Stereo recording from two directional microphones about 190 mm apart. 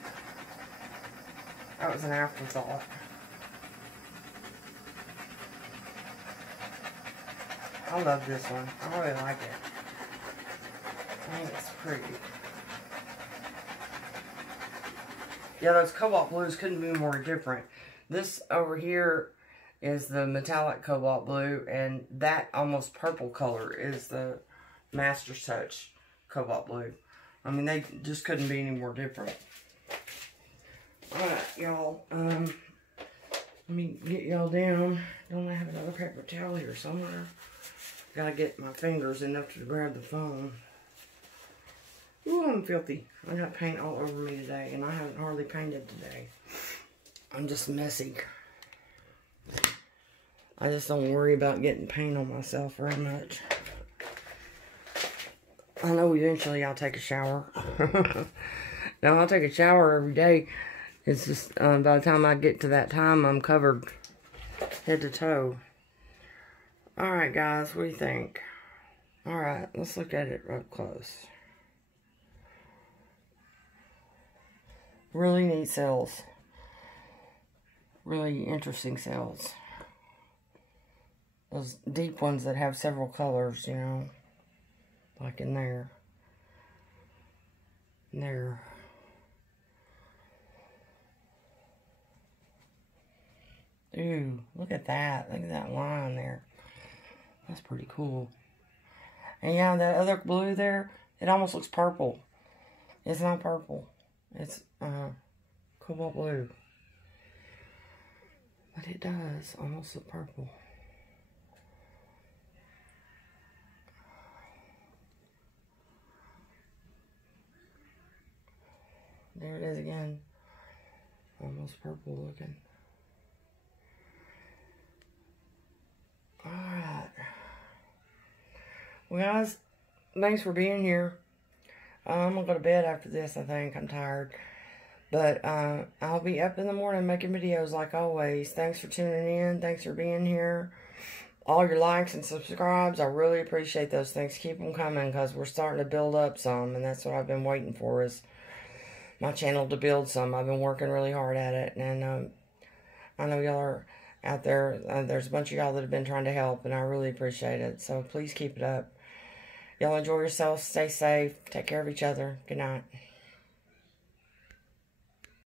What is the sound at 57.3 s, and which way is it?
Speech, 35° left (ahead or behind).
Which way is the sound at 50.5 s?
30° right (ahead or behind).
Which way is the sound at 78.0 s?
15° left (ahead or behind).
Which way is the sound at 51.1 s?
50° right (ahead or behind).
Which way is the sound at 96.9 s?
Centre (ahead or behind).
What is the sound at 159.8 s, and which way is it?
Speech, 5° left (ahead or behind).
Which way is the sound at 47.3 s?
55° right (ahead or behind).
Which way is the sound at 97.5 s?
15° left (ahead or behind).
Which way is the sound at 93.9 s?
10° left (ahead or behind).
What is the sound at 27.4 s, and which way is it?
Speech, centre (ahead or behind).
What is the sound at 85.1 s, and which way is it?
Speech, 10° left (ahead or behind).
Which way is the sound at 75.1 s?
15° left (ahead or behind).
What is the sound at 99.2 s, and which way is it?
Speech, 15° left (ahead or behind).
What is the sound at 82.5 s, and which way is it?
Speech, 15° left (ahead or behind).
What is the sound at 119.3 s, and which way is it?
Speech, 15° left (ahead or behind).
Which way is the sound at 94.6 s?
10° left (ahead or behind).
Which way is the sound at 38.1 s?
60° right (ahead or behind).